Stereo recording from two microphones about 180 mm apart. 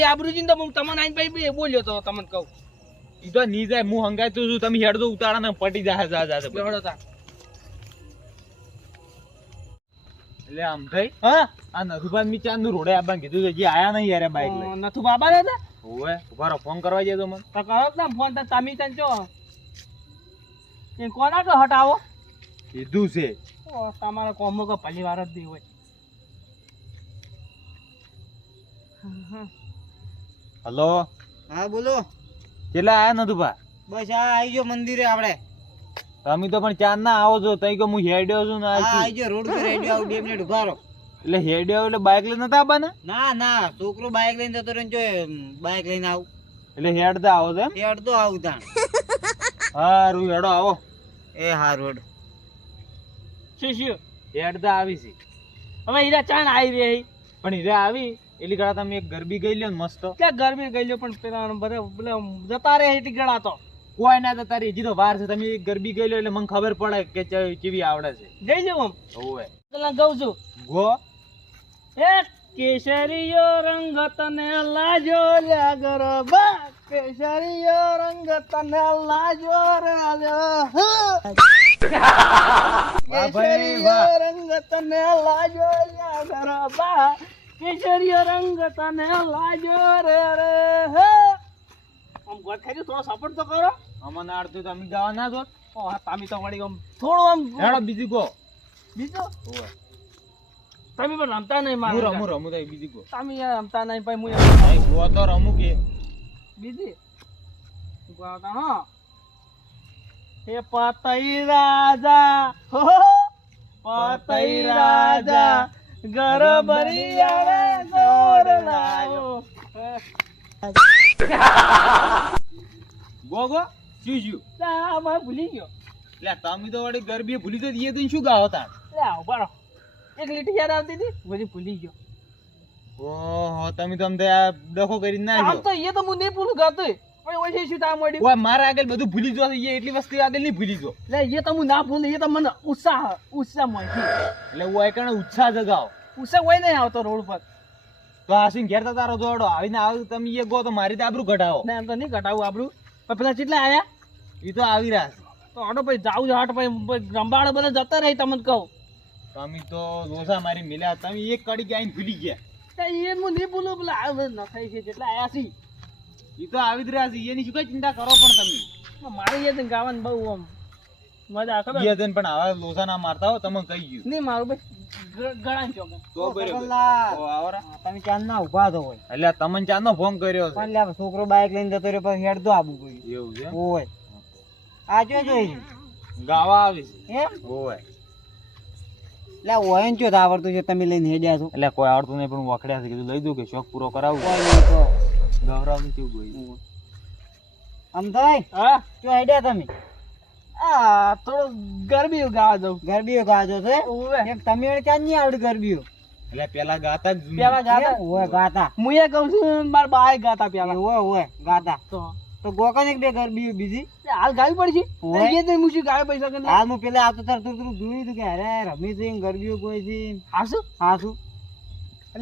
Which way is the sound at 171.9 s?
35° left (ahead or behind).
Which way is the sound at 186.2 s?
30° left (ahead or behind).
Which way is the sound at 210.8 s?
40° left (ahead or behind).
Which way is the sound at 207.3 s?
20° left (ahead or behind).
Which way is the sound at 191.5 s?
25° left (ahead or behind).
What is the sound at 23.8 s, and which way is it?
Speech, 40° left (ahead or behind).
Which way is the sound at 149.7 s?
35° left (ahead or behind).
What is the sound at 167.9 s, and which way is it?
Speech, centre (ahead or behind).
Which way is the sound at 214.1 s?
15° left (ahead or behind).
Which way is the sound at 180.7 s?
35° left (ahead or behind).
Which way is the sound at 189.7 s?
30° left (ahead or behind).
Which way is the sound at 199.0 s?
35° left (ahead or behind).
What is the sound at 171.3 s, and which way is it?
A man's voice, 20° left (ahead or behind).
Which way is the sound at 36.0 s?
25° left (ahead or behind).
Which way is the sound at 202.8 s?
40° left (ahead or behind).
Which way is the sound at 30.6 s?
20° left (ahead or behind).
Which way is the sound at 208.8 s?
10° left (ahead or behind).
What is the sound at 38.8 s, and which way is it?
A man's voice, 25° right (ahead or behind).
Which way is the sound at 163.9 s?
15° left (ahead or behind).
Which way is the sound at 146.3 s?
15° left (ahead or behind).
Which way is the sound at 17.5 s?
40° left (ahead or behind).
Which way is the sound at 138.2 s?
40° left (ahead or behind).